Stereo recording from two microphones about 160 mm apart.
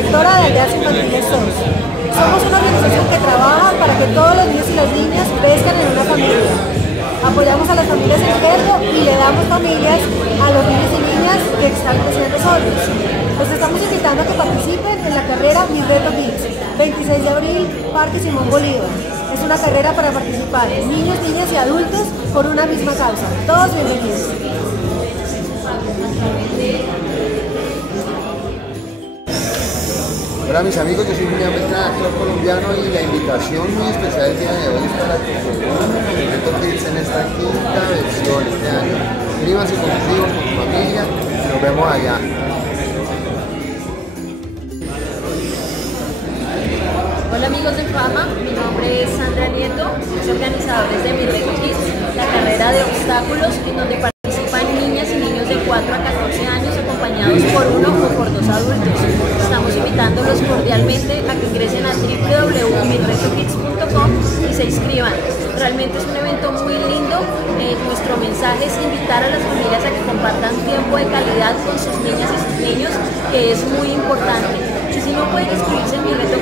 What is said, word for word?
Directora de Aldeas Infantiles S O S. Somos una organización que trabaja para que todos los niños y las niñas crezcan en una familia. Apoyamos a las familias en riesgo y le damos familias a los niños y niñas que están creciendo solos. Los estamos invitando a que participen en la carrera Mi Reto Kids, veintiséis de abril, Parque Simón Bolívar. Es una carrera para participar niños, niñas y adultos por una misma causa. Todos bienvenidos. Hola mis amigos, yo soy Julián Beltrán, actor colombiano, y la invitación muy especial el día de hoy es para que se unan a Mi Reto Kids en esta quinta versión este año. Inscríbanse con sus hijos, con su familia y nos vemos allá. Hola amigos de Fama, mi nombre es Sandra Nieto, soy organizadora de Mi Reto Kids, la carrera de obstáculos en donde participan niñas y niños de cuatro a catorce años acompañados por uno o por dos adultos. Estamos invitándolos cordialmente a que ingresen a w w w punto mi reto kids punto com y se inscriban. Realmente es un evento muy lindo. Eh, nuestro mensaje es invitar a las familias a que compartan tiempo de calidad con sus niñas y sus niños, que es muy importante. Y si no pueden inscribirse en Mi Reto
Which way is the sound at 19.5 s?
30° left (ahead or behind).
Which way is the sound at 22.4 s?
30° left (ahead or behind).